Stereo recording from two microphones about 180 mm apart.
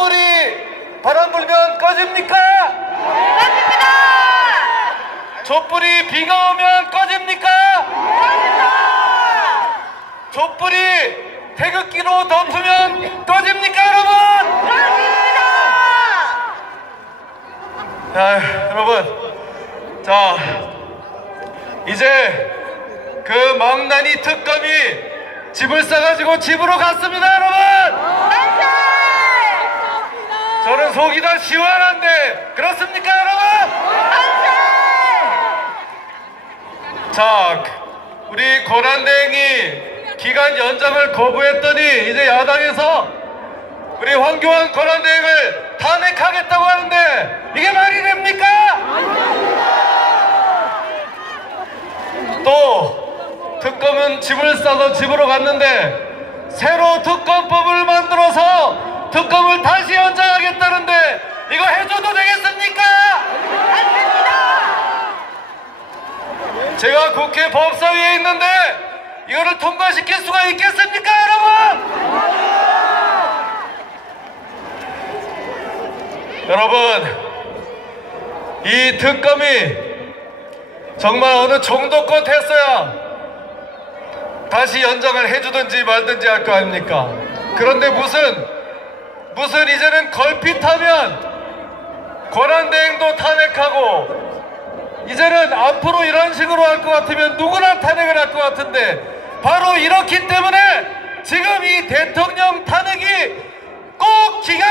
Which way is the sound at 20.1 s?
5° right (ahead or behind).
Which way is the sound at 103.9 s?
5° right (ahead or behind).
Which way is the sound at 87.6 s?
Centre (ahead or behind).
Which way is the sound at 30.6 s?
10° right (ahead or behind).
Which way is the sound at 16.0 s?
5° left (ahead or behind).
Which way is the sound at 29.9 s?
25° left (ahead or behind).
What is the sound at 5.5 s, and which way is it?
A man's voice, 5° left (ahead or behind).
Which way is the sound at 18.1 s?
Centre (ahead or behind).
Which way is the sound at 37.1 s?
5° left (ahead or behind).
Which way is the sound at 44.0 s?
Centre (ahead or behind).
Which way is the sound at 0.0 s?
20° right (ahead or behind).